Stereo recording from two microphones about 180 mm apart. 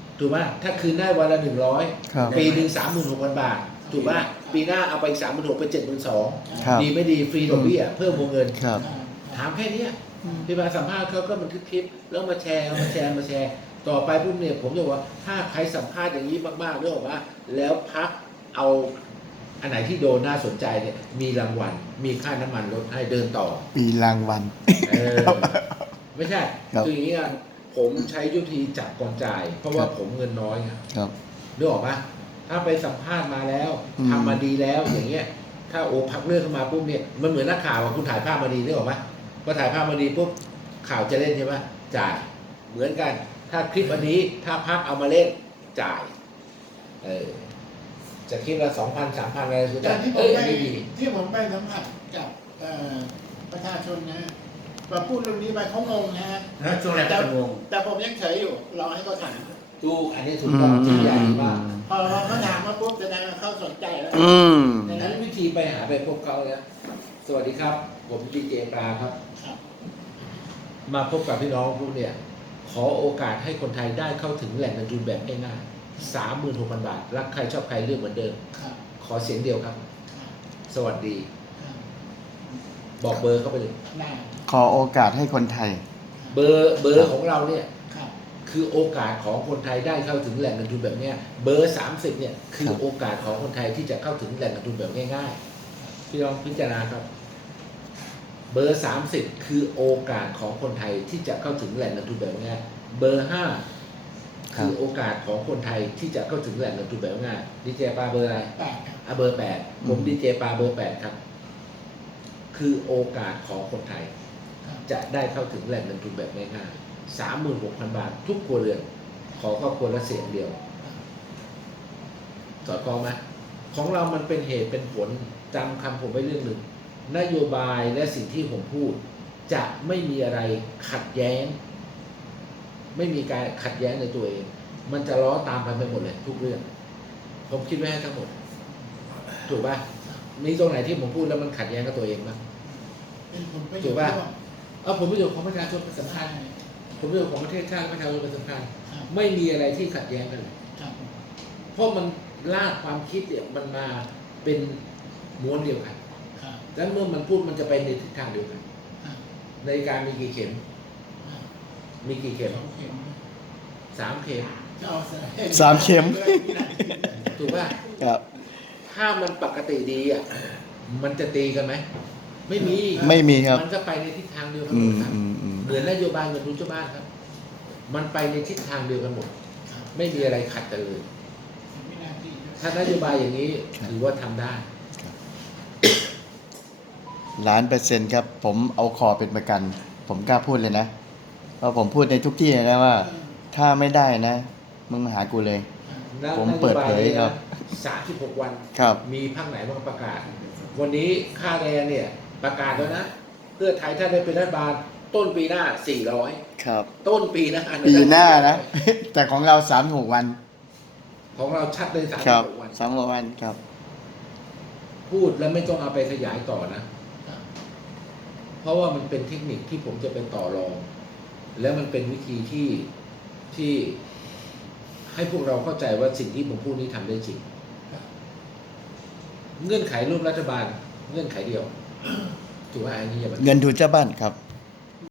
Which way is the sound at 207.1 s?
Centre (ahead or behind).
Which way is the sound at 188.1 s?
35° left (ahead or behind).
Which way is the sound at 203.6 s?
Centre (ahead or behind).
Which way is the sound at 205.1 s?
Centre (ahead or behind).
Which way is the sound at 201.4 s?
5° left (ahead or behind).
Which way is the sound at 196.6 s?
35° left (ahead or behind).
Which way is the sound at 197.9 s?
Centre (ahead or behind).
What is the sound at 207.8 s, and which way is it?
Speech, 25° left (ahead or behind).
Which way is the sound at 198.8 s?
35° left (ahead or behind).